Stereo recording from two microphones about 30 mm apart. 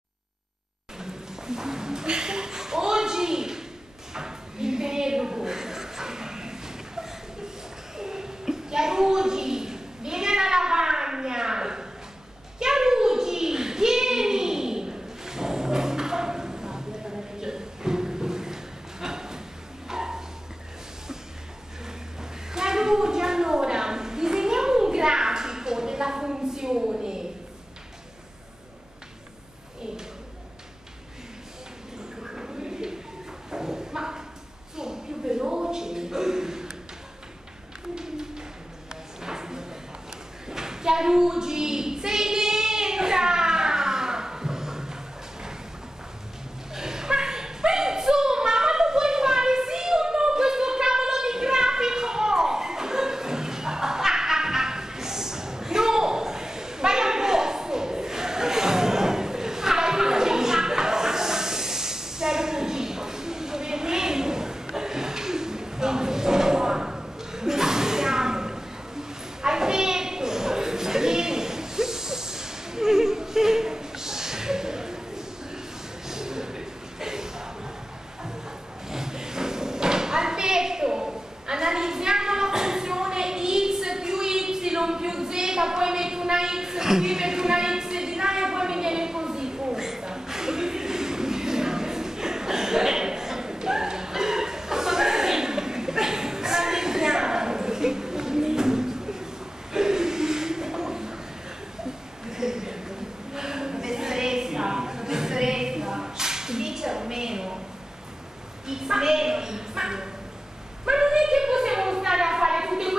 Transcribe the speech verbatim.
Oggi il tenero Chiarugi, vieni alla lavagna. Chiarugi, vieni. Chiarugi, allora, disegniamo un grafico della funzione. Ecco. Ma sono più veloce. Chiarugi, sei lenta! Ma, ma insomma, ma lo puoi fare sì o no questo cavolo di grafico? No! Vai a posto! Chiarugi! Chiarugi! Dove meno? Siamo! Hai detto! Vieni! Alberto, analizziamo la funzione x più y più z, poi metto una x qui, metto una x di là e poi mi viene così, forza. Analizziamo. Professoressa, professoressa, si dice o meno? X meno y. Ma, ma non è che possiamo stare a fare tutte queste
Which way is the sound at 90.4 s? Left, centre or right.
Centre.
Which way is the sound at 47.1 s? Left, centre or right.
Right.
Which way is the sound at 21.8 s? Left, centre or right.
Centre.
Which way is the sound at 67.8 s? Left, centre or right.
Centre.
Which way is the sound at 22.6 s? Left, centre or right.
Centre.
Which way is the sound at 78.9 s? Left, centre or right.
Centre.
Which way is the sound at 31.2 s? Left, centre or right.
Centre.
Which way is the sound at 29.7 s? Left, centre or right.
Right.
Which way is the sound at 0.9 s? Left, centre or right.
Centre.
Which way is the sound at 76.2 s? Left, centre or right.
Centre.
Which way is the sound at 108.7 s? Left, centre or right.
Centre.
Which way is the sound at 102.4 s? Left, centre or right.
Centre.